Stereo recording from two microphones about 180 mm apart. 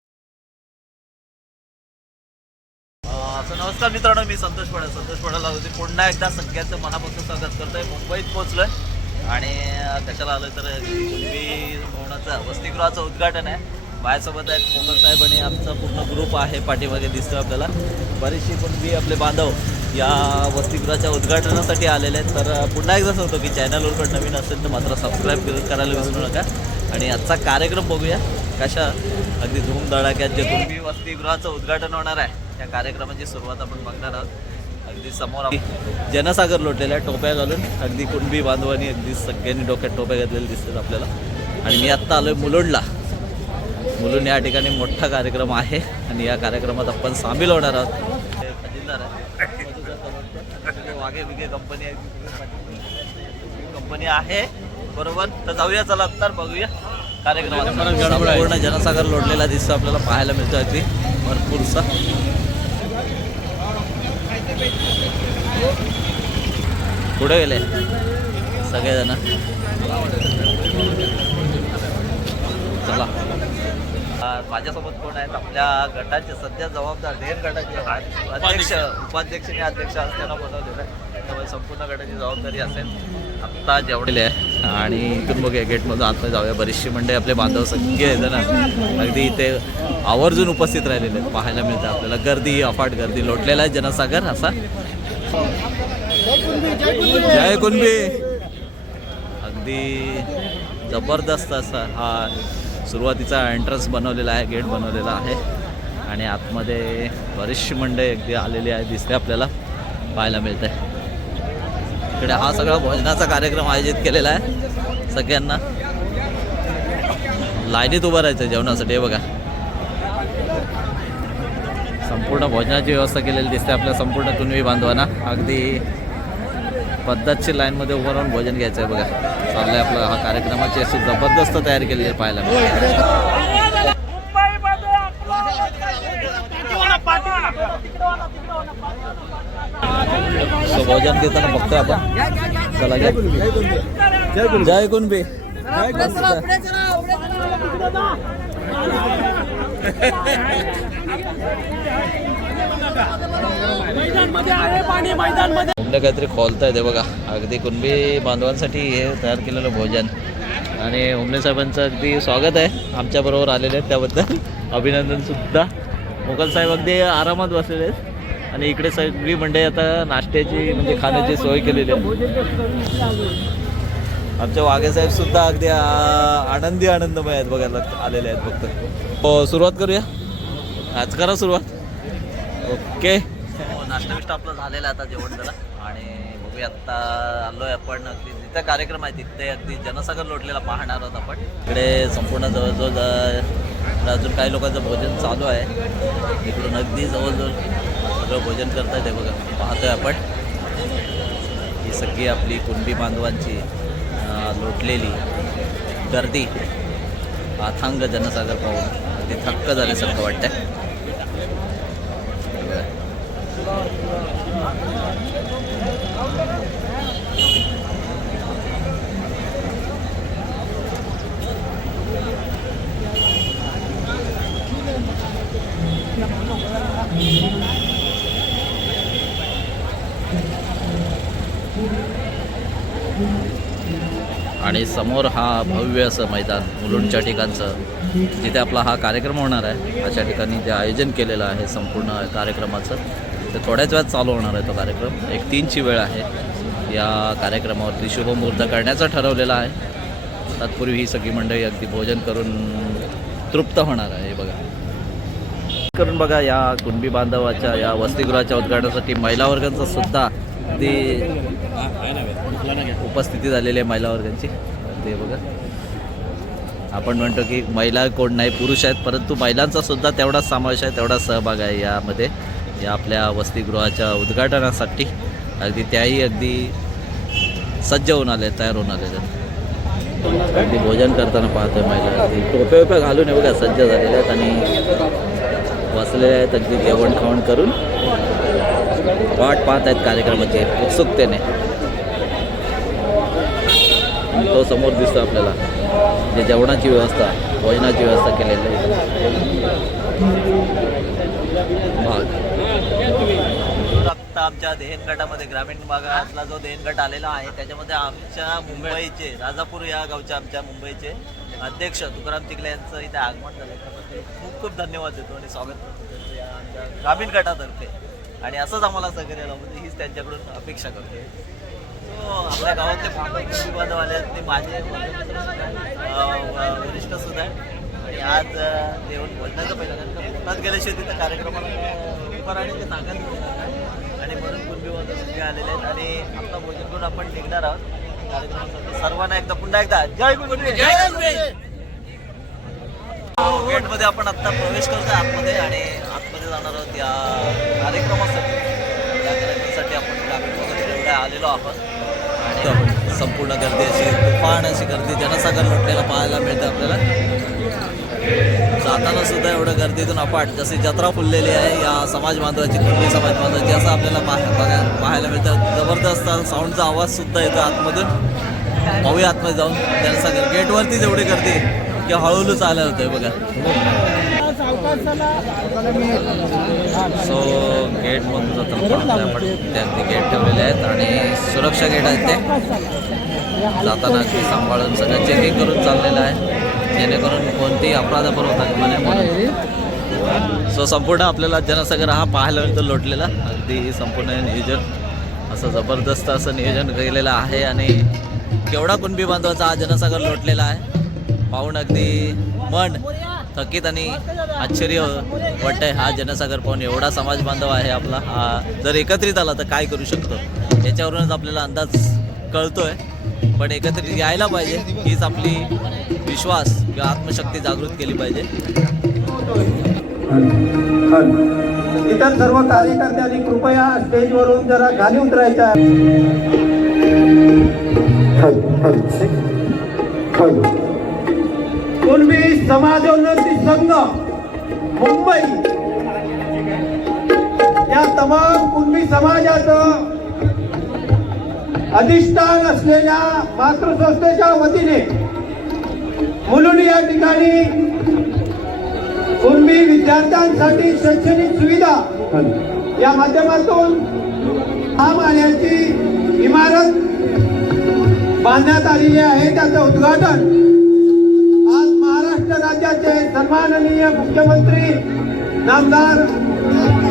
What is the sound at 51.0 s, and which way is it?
Vehicle, 15° right (ahead or behind).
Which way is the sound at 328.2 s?
10° right (ahead or behind).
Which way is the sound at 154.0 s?
35° right (ahead or behind).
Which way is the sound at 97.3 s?
5° left (ahead or behind).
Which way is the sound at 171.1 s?
5° right (ahead or behind).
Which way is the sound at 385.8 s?
5° left (ahead or behind).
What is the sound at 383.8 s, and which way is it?
A man's voice, 5° left (ahead or behind).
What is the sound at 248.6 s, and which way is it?
Speech, 10° left (ahead or behind).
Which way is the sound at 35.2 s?
5° left (ahead or behind).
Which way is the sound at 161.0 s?
10° left (ahead or behind).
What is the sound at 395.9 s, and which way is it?
Speech, 10° left (ahead or behind).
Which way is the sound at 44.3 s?
Centre (ahead or behind).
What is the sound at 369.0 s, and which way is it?
A man's voice, centre (ahead or behind).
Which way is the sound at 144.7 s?
25° right (ahead or behind).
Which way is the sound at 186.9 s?
5° left (ahead or behind).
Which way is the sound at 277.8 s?
10° left (ahead or behind).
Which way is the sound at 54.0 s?
5° right (ahead or behind).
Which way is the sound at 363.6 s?
Centre (ahead or behind).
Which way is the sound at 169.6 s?
5° right (ahead or behind).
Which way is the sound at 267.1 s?
5° left (ahead or behind).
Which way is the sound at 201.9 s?
5° left (ahead or behind).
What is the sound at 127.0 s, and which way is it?
A man's voice, 5° left (ahead or behind).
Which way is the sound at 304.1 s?
10° right (ahead or behind).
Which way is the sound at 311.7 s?
5° right (ahead or behind).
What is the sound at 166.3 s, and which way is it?
Speech, 10° right (ahead or behind).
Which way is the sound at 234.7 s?
5° left (ahead or behind).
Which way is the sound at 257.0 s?
10° left (ahead or behind).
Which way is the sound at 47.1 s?
Centre (ahead or behind).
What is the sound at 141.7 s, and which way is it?
Speech, 5° right (ahead or behind).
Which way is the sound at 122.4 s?
5° left (ahead or behind).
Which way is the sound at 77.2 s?
Centre (ahead or behind).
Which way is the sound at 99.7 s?
Centre (ahead or behind).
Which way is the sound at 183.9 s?
5° right (ahead or behind).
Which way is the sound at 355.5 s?
Centre (ahead or behind).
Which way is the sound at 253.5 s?
5° left (ahead or behind).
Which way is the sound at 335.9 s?
10° right (ahead or behind).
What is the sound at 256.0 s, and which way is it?
Speech, 10° left (ahead or behind).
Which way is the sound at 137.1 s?
10° left (ahead or behind).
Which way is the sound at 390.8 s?
5° left (ahead or behind).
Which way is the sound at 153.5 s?
25° right (ahead or behind).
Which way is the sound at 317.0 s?
5° right (ahead or behind).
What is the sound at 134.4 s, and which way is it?
Vehicle, 15° left (ahead or behind).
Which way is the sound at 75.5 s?
Centre (ahead or behind).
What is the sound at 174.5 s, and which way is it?
A man's voice, 10° right (ahead or behind).